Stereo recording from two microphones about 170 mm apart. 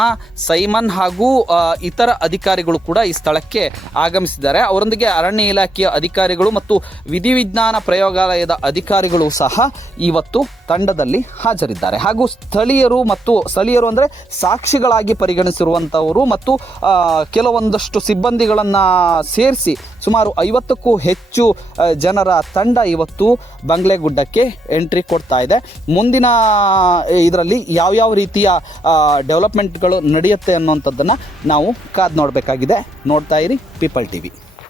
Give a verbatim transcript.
Simon ಹಾಗೂ ಇತರ ಅಧಿಕಾರಿಗಳು ಕೂಡ ಈ ಸ್ಥಳಕ್ಕೆ ಆಗಮಿಸಿದ್ದಾರೆ. ಅವರೊಂದಿಗೆ ಅರಣ್ಯ ಇಲಾಖೆಯ ಅಧಿಕಾರಿಗಳು ಮತ್ತು ವಿಧಿವಿಜ್ಞಾನ ಪ್ರಯೋಗಾಲಯದ ಅಧಿಕಾರಿಗಳು ಸಹ ಇವತ್ತು ತಂಡದಲ್ಲಿ ಹಾಜರಿದ್ದಾರೆ. ಹಾಗೂ ಸ್ಥಳೀಯರು ಮತ್ತು ಸ್ಥಳೀಯರು ಅಂದರೆ ಸಾಕ್ಷಿಗಳಾಗಿ ಪರಿಗಣಿಸಿರುವಂಥವರು ಮತ್ತು ಕೆಲವೊಂದಷ್ಟು ಸಿಬ್ಬಂದಿಗಳನ್ನು ಸೇರಿಸಿ ಸುಮಾರು ಐವತ್ತಕ್ಕೂ ಹೆಚ್ಚು ಜನರ ತಂಡ ಇವತ್ತು ಬಂಗ್ಲೆಗುಡ್ಡಕ್ಕೆ ಎಂಟ್ರಿ ಕೊಡ್ತಾ ಇದೆ. ಮುಂದಿನ ಇದರಲ್ಲಿ ಯಾವ್ಯಾವ ರೀತಿಯ ಡೆವಲಪ್ಮೆಂಟ್ಗಳು ನಡೆಯುತ್ತೆ ಅನ್ನುವಂಥದ್ದನ್ನು ನಾವು ಕಾದು ನೋಡಬೇಕಾಗಿದೆ. ನೋಡ್ತಾ ಇರಿ ಪೀಪಲ್ ಟಿವಿ.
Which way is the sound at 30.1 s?
40° left (ahead or behind).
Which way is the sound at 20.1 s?
20° left (ahead or behind).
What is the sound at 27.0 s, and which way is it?
Speech, 20° left (ahead or behind).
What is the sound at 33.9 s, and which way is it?
Speech, 20° left (ahead or behind).